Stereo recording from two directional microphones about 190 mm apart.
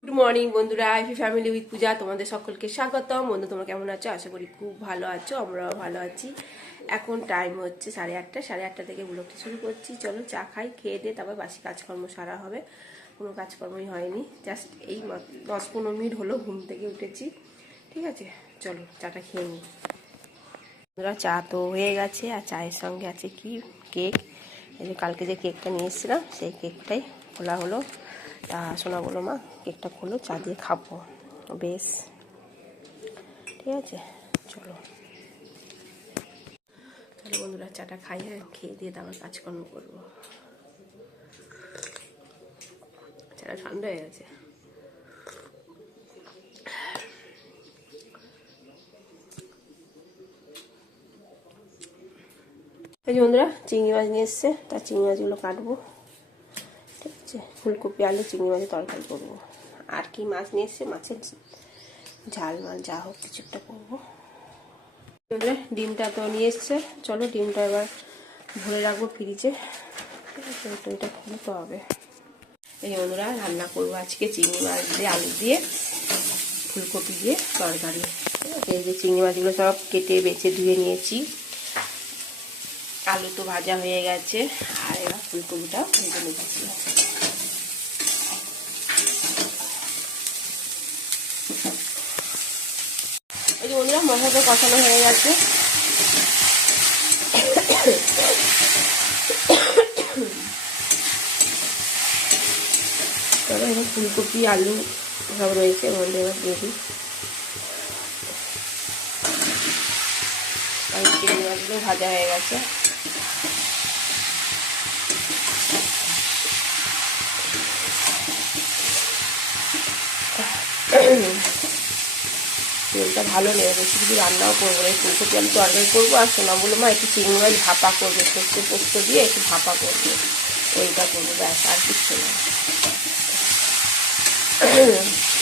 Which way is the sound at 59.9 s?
5° left (ahead or behind).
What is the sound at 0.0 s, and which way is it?
A woman's voice, 5° left (ahead or behind).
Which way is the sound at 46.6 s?
Centre (ahead or behind).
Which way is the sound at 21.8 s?
5° right (ahead or behind).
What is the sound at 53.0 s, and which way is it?
A woman's voice, 5° left (ahead or behind).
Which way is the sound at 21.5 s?
10° left (ahead or behind).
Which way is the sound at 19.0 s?
5° right (ahead or behind).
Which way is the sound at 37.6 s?
Centre (ahead or behind).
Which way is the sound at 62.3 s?
15° left (ahead or behind).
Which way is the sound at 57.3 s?
15° left (ahead or behind).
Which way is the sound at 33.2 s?
5° left (ahead or behind).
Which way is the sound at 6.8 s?
5° right (ahead or behind).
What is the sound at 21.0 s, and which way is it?
A woman's voice, 5° right (ahead or behind).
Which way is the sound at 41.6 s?
Centre (ahead or behind).